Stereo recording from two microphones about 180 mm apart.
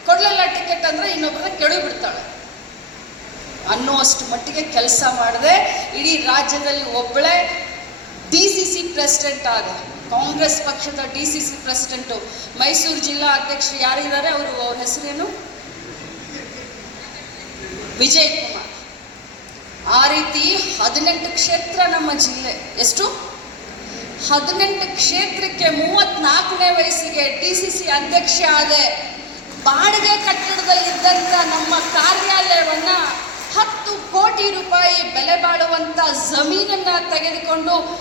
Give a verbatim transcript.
ಕೊಡಲಿಲ್ಲ ಟಿಕೆಟ್ ಅಂದರೆ ಇನ್ನೊಬ್ಬರನ್ನ ಕೆಡು ಬಿಡ್ತಾಳೆ ಅನ್ನೋಷ್ಟು ಮಟ್ಟಿಗೆ ಕೆಲಸ ಮಾಡಿದೆ. ಇಡೀ ರಾಜ್ಯದಲ್ಲಿ ಒಬ್ಬಳೇ ಡಿ ಸಿ ಸಿ ಪ್ರೆಸಿಡೆಂಟ್ ಆದ, ಕಾಂಗ್ರೆಸ್ ಪಕ್ಷದ D C C president. Mysuru ಜಿಲ್ಲಾ ಅಧ್ಯಕ್ಷರು ಯಾರಿದ್ದಾರೆ ಅವರು, ಅವ್ರ ಹೆಸರೇನು, ವಿಜಯ್ ಕುಮಾರ್. ಆ ರೀತಿ ಹದಿನೆಂಟು ಕ್ಷೇತ್ರ ನಮ್ಮ ಜಿಲ್ಲೆ, ಎಷ್ಟು ಹದಿನೆಂಟು ಕ್ಷೇತ್ರಕ್ಕೆ ಮೂವತ್ನಾಲ್ಕನೇ ವಯಸ್ಸಿಗೆ ಡಿ ಸಿ ಸಿ ಅಧ್ಯಕ್ಷ ಆದೆ. ಬಾಡಿಗೆ ಕಟ್ಟಡದಲ್ಲಿದ್ದಂಥ ನಮ್ಮ ಕಾರ್ಯಾಲಯವನ್ನು ಹತ್ತು ಕೋಟಿ ರೂಪಾಯಿ ಬೆಲೆ ಬಾಳುವಂಥ ಜಮೀನನ್ನು ತೆಗೆದುಕೊಂಡು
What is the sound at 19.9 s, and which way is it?
A woman's voice, 70° right (ahead or behind).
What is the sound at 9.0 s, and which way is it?
A woman's voice, 70° right (ahead or behind).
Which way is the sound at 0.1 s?
70° right (ahead or behind).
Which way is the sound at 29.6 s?
75° right (ahead or behind).